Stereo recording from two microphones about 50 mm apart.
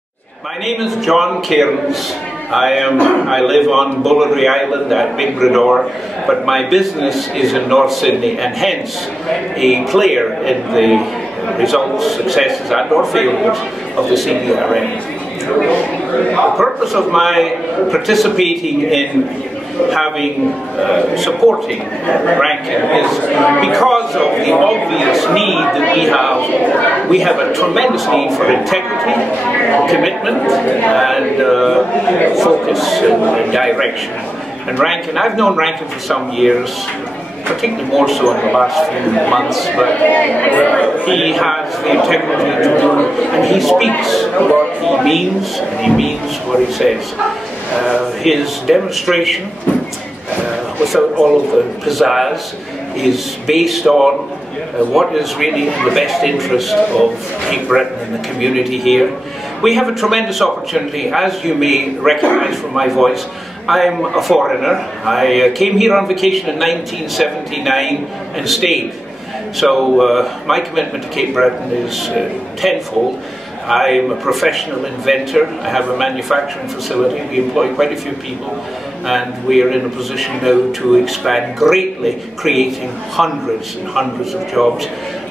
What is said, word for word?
My name is John Cairns. I am. I live on Bullery Island at Big Brador, but my business is in North Sydney, and hence a player in the results, successes and or failures of the C B R N. The purpose of my participating in having, uh, supporting Rankin is because of the obvious need that we have. We have a tremendous need for integrity, commitment and uh, focus and, and direction. And Rankin, I've known Rankin for some years, particularly more so in the last few months, but uh, he has the integrity to do, and he speaks what he means, and he means what he says. Uh, his demonstration, uh, without all of the pizzazz, is based on uh, what is really in the best interest of Cape Breton and the community here. We have a tremendous opportunity, as you may recognize from my voice. I'm a foreigner. I uh, came here on vacation in nineteen seventy-nine and stayed. So uh, my commitment to Cape Breton is uh, tenfold. I'm a professional inventor. I have a manufacturing facility. We employ quite a few people, and we are in a position now to expand greatly, creating hundreds and hundreds of jobs.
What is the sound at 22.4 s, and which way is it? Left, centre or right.
A man's voice, centre.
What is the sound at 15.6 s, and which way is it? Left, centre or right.
A man's voice, centre.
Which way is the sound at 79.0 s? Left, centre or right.
Centre.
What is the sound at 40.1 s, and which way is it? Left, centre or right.
Speech, left.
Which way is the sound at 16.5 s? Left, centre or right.
Centre.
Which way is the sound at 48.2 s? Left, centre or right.
Centre.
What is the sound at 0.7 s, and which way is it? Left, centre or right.
A man's voice, centre.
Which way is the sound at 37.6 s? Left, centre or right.
Centre.